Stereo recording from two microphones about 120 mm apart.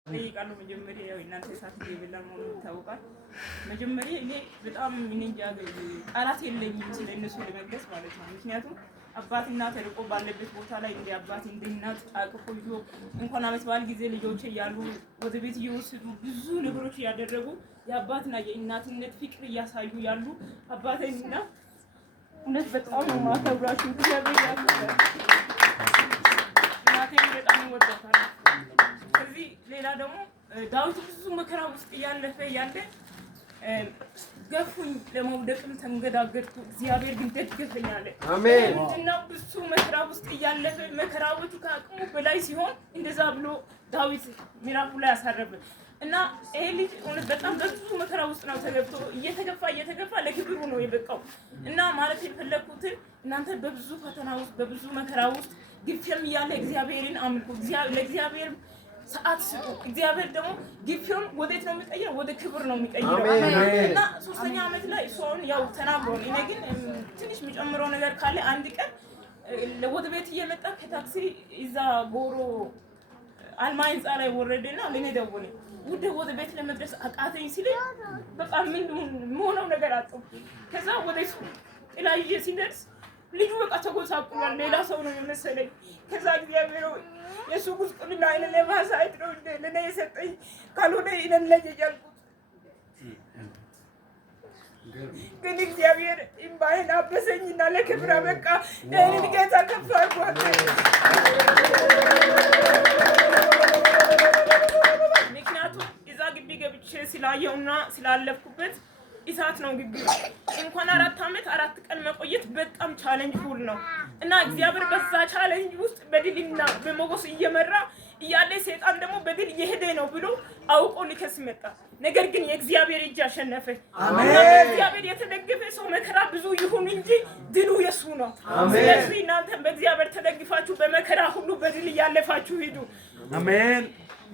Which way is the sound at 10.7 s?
25° right (ahead or behind).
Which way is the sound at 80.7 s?
30° right (ahead or behind).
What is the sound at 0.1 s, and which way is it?
A woman's voice, 25° right (ahead or behind).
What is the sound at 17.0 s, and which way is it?
Speech, 65° right (ahead or behind).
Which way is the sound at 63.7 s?
30° right (ahead or behind).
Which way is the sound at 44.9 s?
20° right (ahead or behind).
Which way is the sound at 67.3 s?
25° right (ahead or behind).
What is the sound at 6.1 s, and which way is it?
A woman's voice, 30° right (ahead or behind).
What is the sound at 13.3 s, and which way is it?
A woman's voice, 25° right (ahead or behind).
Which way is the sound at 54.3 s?
25° right (ahead or behind).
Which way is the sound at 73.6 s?
25° right (ahead or behind).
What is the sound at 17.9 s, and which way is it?
A woman's voice, 50° right (ahead or behind).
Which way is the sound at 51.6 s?
20° right (ahead or behind).